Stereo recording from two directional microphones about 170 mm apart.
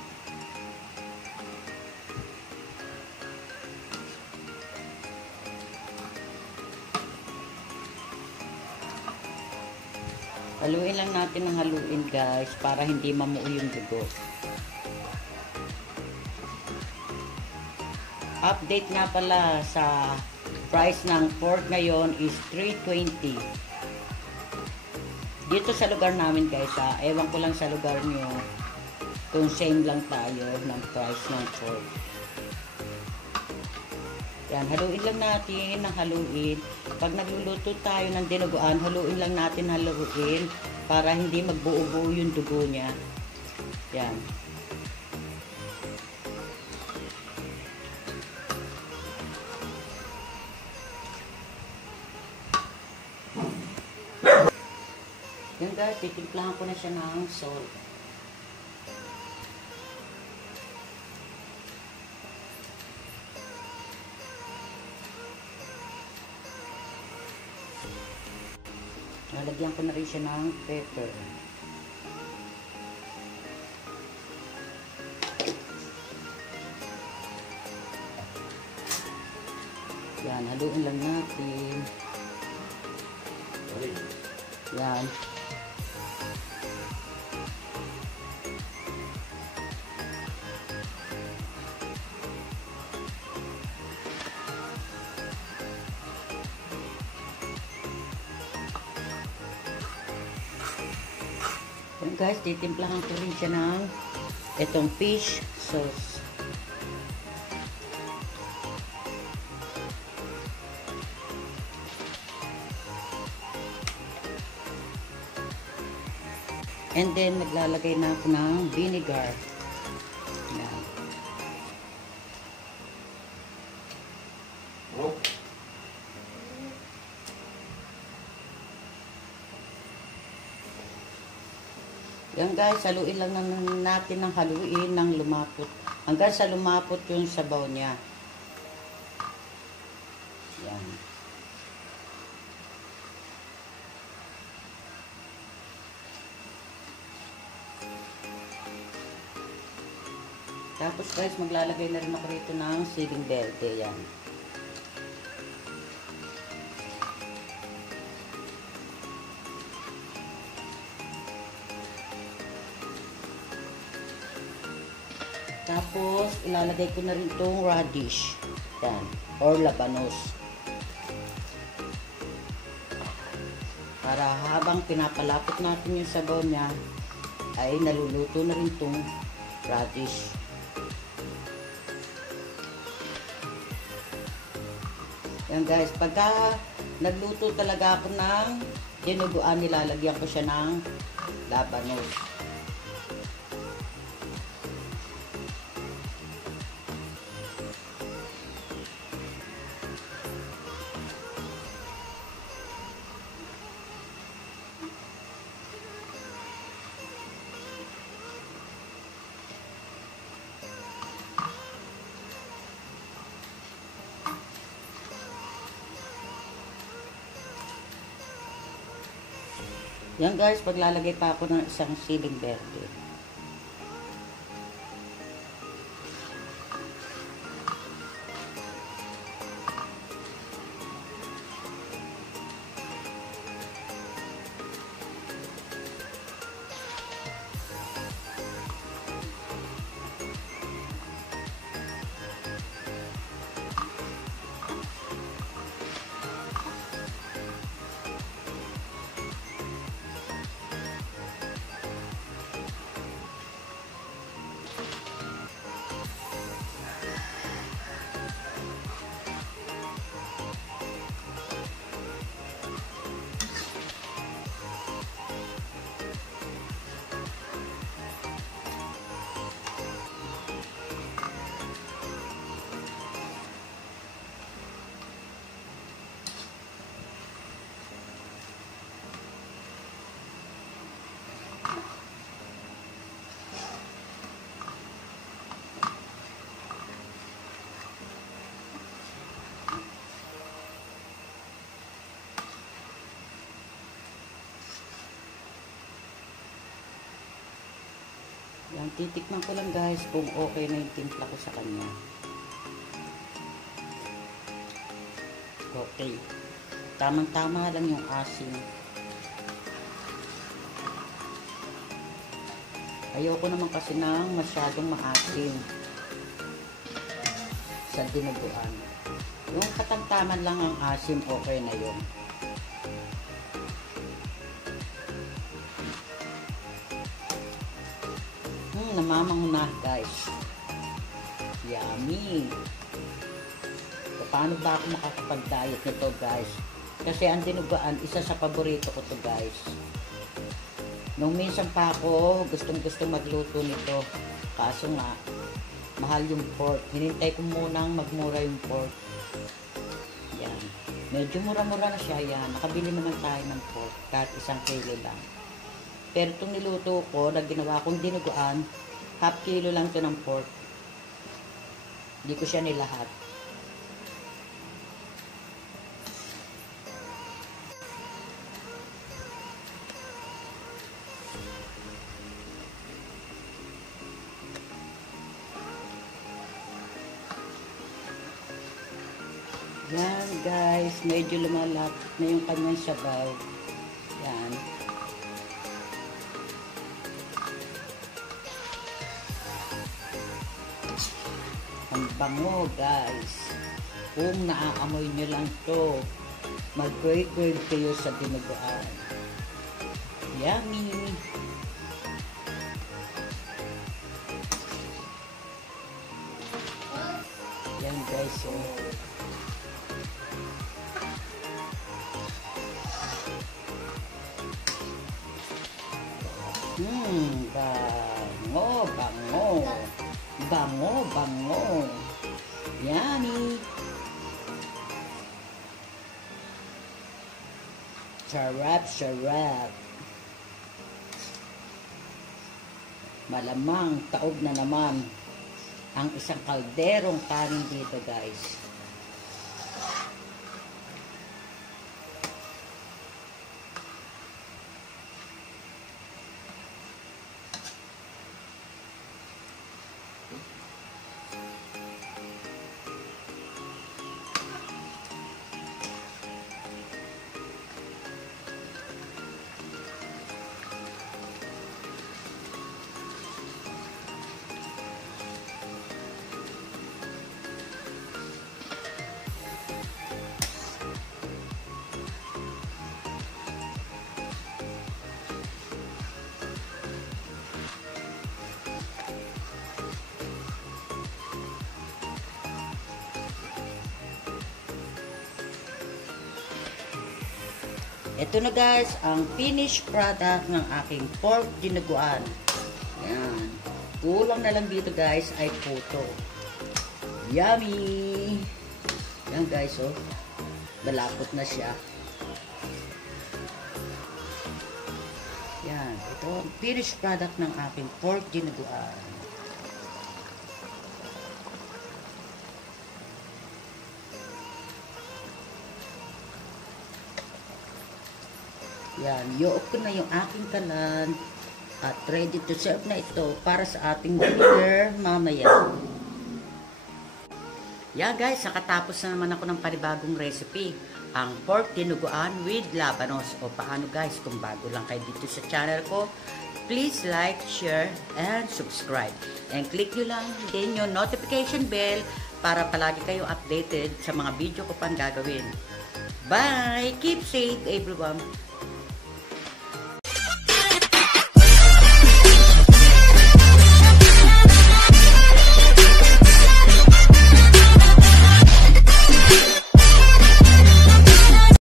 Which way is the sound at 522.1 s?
60° left (ahead or behind).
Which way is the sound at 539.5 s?
Centre (ahead or behind).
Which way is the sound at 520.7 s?
65° left (ahead or behind).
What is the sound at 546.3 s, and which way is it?
Speech, centre (ahead or behind).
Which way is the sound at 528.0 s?
Centre (ahead or behind).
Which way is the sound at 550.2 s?
Centre (ahead or behind).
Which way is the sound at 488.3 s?
50° left (ahead or behind).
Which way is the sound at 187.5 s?
55° left (ahead or behind).